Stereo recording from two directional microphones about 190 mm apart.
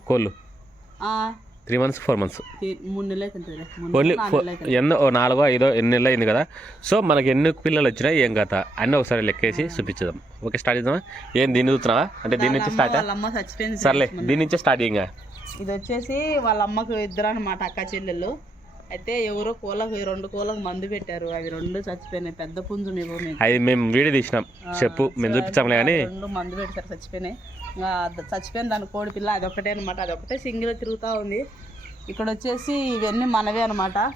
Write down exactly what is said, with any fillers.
కోళ్ళు three months four months మూడు నెలలు అవుతుంది ఓన్లీ ఎన్నో నాలుగో ఐదో ఎన్ని నెలలు అయింది కదా. సో మనకి ఎన్ని పిల్లలు వచ్చినాయి ఏం కథ అన్నీ ఒకసారి లెక్కేసి చూపించదాం. ఓకే స్టార్ట్ చేద్దామా? ఏం దీన్ని చూస్తున్నావా? అంటే దీని నుంచి స్టార్ట్ సర్లే దీని నుంచే స్టార్ట్ ఇంకా. ఇది వచ్చేసి వాళ్ళ అమ్మకు ఇద్దరు అనమాట అక్క చెల్లెళ్ళు. అయితే ఎవరో కోళ్ళకు రెండు కోళ్ళకు మందు పెట్టారు, అవి రెండు చచ్చిపోయినాయి. పెద్ద పుంజు మేము అది మేము వీడియో తీసినాం చెప్పు మేము చూపించాంలే కానీ రెండు మందు పెట్టారు చచ్చిపోయినాయి. ఇంకా చచ్చిపోయిన దాని కోడి పిల్ల అదొకటే అనమాట, అదొకటే సింగిల్ తిరుగుతూ ఉంది. ఇక్కడ వచ్చేసి ఇవన్నీ మనవే అనమాట.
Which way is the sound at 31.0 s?
55° left (ahead or behind).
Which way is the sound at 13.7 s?
5° left (ahead or behind).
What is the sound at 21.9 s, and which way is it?
Speech, centre (ahead or behind).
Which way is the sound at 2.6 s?
5° right (ahead or behind).